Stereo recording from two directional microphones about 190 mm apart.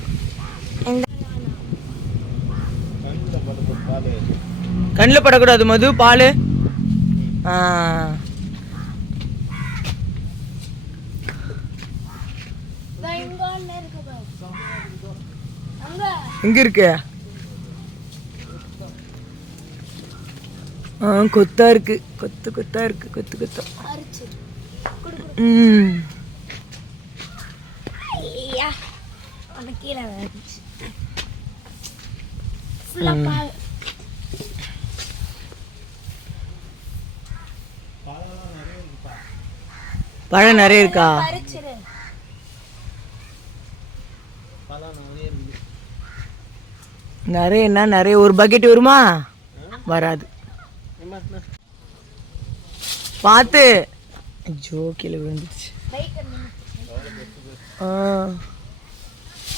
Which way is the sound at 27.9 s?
60° right (ahead or behind).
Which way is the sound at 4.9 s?
10° right (ahead or behind).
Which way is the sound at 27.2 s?
60° right (ahead or behind).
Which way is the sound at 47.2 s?
15° right (ahead or behind).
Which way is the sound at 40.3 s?
10° right (ahead or behind).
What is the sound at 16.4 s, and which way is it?
A man's voice, 15° right (ahead or behind).